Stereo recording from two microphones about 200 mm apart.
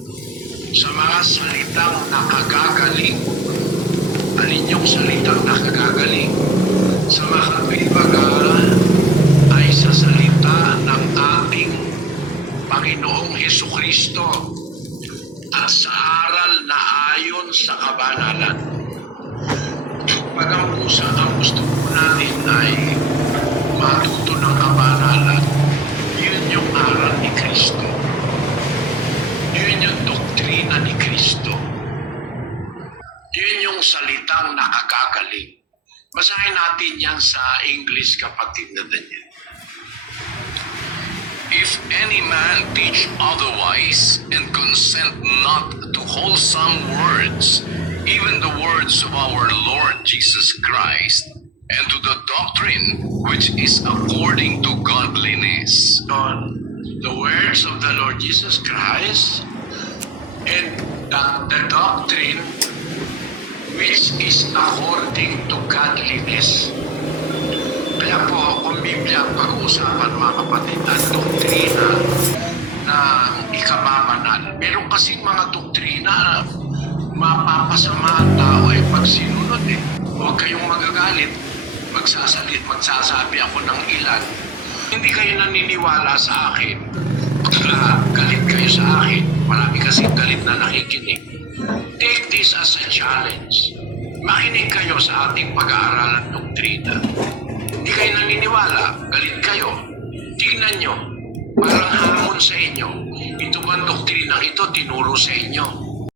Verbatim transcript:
Sa mga salitang nakagagaling, alin yung salitang nakagagaling? Sa makabibaga ay sa salita ng ating Panginoong Hesukristo at sa aral na ayon sa kabanalan. Pag ang pusa, ang gusto po natin ay matuto ng kabanalan, yun yung aral ni Kristo. Yun yung doktrina ni Kristo. Yun yung salitang nakagagaling. Basahin natin yan sa English, kapatid na Daniel. If any man teach otherwise and consent not to wholesome words, even the words of our Lord Jesus Christ, and to the doctrine which is according to godliness. On the words of the Lord Jesus Christ and the, the doctrine which is according to godliness. Kaya po, kung Biblia ang pag-uusapan, mga kapatid, ang doktrina ng ikababanal. Meron kasing mga doktrina na mapapasama ang tao eh pag sinunod eh. Huwag kayong magagalit. Magsasalit, magsasabi ako ng ilan. Hindi kayo naniniwala sa akin. Uh, galit kayo sa akin. Marami kasing galit na nakikinig. Take this as a challenge. Makinig kayo sa ating pag-aaralan doktrina. Hindi kayo naniniwala, galit kayo. Tingnan nyo, parang hamon sa inyo. Ito bang doktrinang ito tinuro sa inyo?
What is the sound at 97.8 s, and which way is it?
Speech, 45° right (ahead or behind).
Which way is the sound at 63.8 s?
45° right (ahead or behind).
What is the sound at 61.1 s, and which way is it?
Music, 40° right (ahead or behind).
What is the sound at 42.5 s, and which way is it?
Speech, 45° right (ahead or behind).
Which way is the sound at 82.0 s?
40° right (ahead or behind).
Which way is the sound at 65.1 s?
40° right (ahead or behind).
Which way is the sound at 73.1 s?
45° right (ahead or behind).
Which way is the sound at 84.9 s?
45° right (ahead or behind).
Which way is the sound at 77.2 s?
45° right (ahead or behind).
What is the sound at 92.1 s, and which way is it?
Speech, 45° right (ahead or behind).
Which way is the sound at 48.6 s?
45° right (ahead or behind).